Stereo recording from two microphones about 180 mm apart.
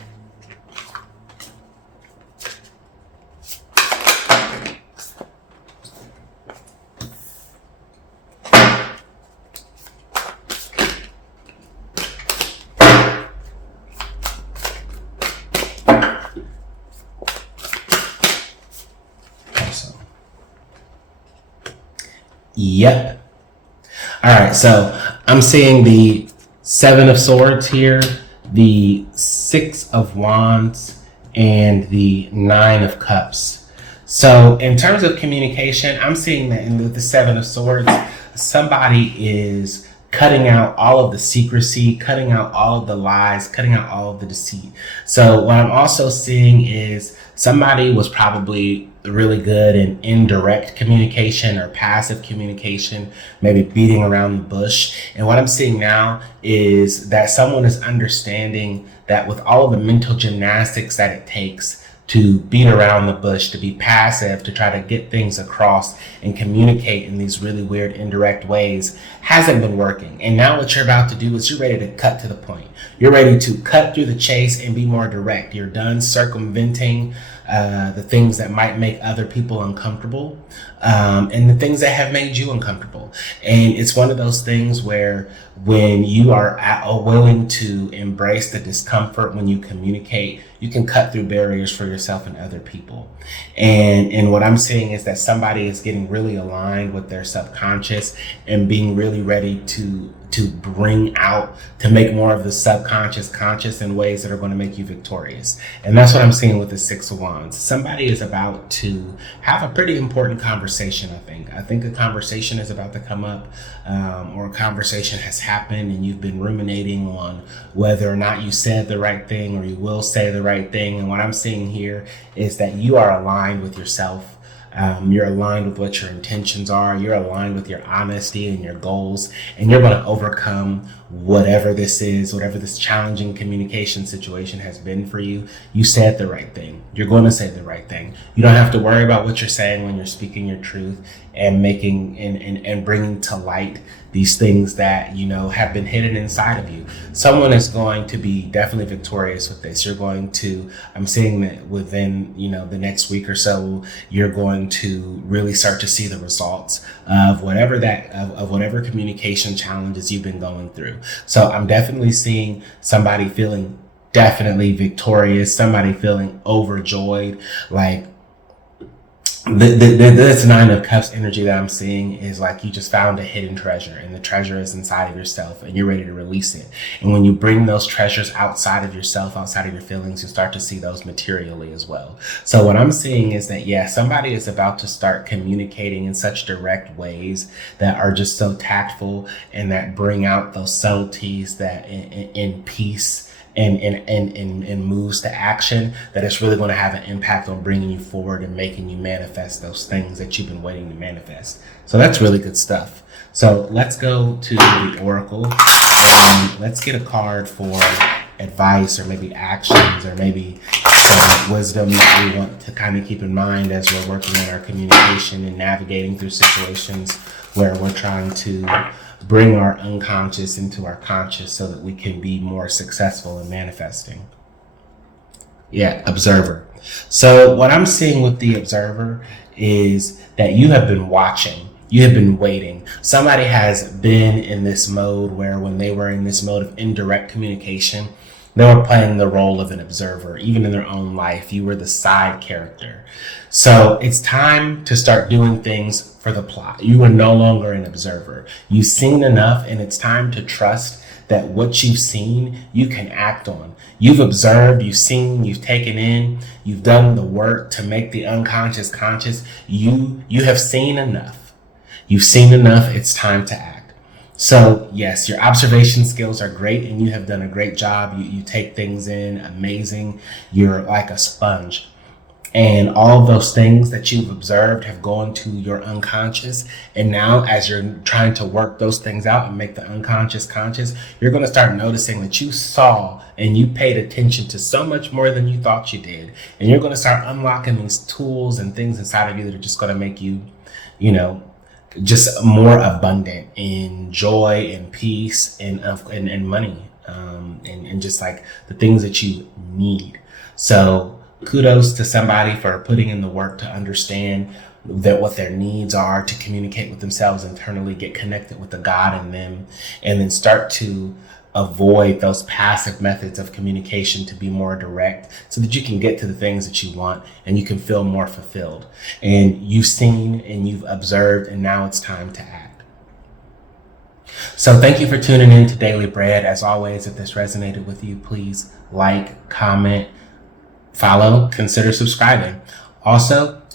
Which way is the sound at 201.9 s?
45° right (ahead or behind).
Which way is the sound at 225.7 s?
45° right (ahead or behind).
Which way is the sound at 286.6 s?
45° right (ahead or behind).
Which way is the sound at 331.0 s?
45° right (ahead or behind).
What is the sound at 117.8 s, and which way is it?
Speech, 45° right (ahead or behind).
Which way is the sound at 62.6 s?
45° right (ahead or behind).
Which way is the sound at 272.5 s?
45° right (ahead or behind).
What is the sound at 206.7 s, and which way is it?
Speech, 45° right (ahead or behind).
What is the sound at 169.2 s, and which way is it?
Speech, 45° right (ahead or behind).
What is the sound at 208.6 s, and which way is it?
Speech, 45° right (ahead or behind).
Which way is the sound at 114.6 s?
45° right (ahead or behind).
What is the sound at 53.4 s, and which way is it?
Speech, 45° right (ahead or behind).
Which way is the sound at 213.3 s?
45° right (ahead or behind).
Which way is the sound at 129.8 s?
45° right (ahead or behind).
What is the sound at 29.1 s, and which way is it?
Speech, 40° right (ahead or behind).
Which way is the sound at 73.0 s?
45° right (ahead or behind).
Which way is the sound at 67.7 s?
45° right (ahead or behind).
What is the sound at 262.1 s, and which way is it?
Speech, 45° right (ahead or behind).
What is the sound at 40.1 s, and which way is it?
Speech, 45° right (ahead or behind).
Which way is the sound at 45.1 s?
45° right (ahead or behind).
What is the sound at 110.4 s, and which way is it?
Speech, 45° right (ahead or behind).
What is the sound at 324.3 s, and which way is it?
Speech, 45° right (ahead or behind).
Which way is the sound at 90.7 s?
45° right (ahead or behind).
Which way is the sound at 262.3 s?
50° right (ahead or behind).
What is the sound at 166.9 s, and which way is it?
Speech, 45° right (ahead or behind).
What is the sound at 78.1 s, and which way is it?
Speech, 45° right (ahead or behind).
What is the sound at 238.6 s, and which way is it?
Speech, 45° right (ahead or behind).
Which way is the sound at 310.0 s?
45° right (ahead or behind).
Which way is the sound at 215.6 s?
45° right (ahead or behind).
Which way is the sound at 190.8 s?
50° right (ahead or behind).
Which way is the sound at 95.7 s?
50° right (ahead or behind).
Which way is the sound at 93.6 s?
45° right (ahead or behind).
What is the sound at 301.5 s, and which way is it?
Speech, 45° right (ahead or behind).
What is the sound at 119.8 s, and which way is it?
Speech, 45° right (ahead or behind).